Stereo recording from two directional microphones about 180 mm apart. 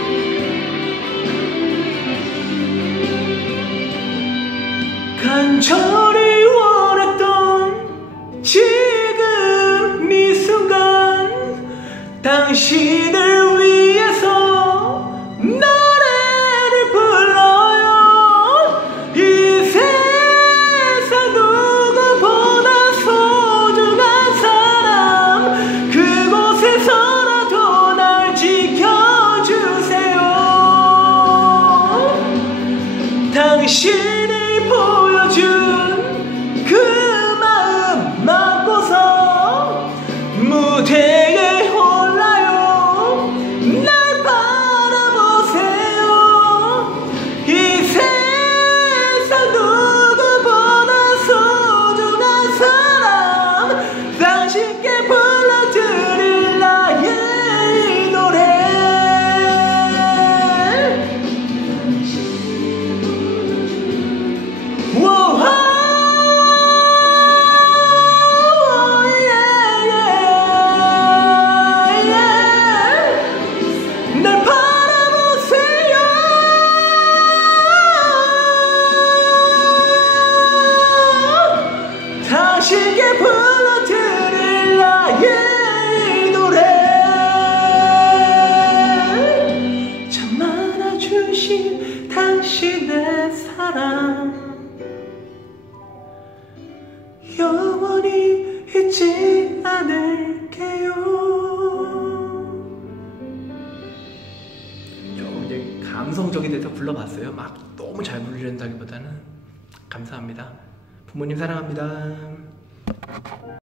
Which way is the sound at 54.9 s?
10° left (ahead or behind).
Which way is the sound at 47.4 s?
5° left (ahead or behind).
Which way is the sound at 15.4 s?
5° left (ahead or behind).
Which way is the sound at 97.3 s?
15° left (ahead or behind).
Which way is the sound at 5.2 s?
10° left (ahead or behind).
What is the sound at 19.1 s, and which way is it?
Music, 5° left (ahead or behind).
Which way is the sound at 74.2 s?
10° left (ahead or behind).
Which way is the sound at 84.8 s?
10° left (ahead or behind).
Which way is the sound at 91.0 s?
10° left (ahead or behind).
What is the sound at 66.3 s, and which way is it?
Music, 10° left (ahead or behind).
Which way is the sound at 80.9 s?
15° left (ahead or behind).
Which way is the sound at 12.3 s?
10° left (ahead or behind).